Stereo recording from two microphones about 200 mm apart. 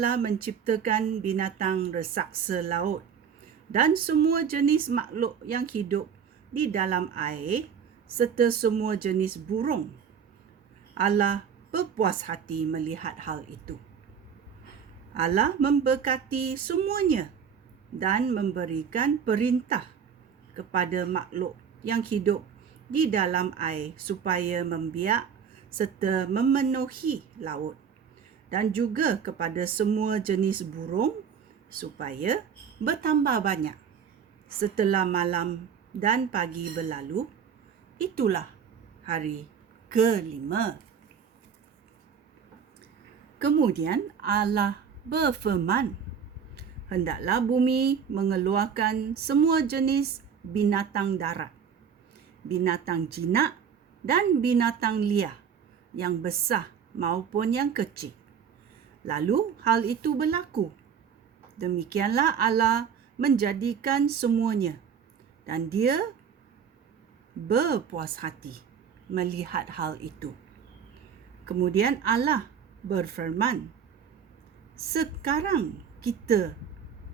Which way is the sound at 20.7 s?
40° right (ahead or behind).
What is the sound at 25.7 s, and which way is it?
Speech, 45° right (ahead or behind).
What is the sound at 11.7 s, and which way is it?
Speech, 50° right (ahead or behind).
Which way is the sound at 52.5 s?
50° right (ahead or behind).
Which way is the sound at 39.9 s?
45° right (ahead or behind).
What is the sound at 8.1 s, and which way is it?
Speech, 50° right (ahead or behind).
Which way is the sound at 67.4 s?
50° right (ahead or behind).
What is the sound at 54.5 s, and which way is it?
Speech, 50° right (ahead or behind).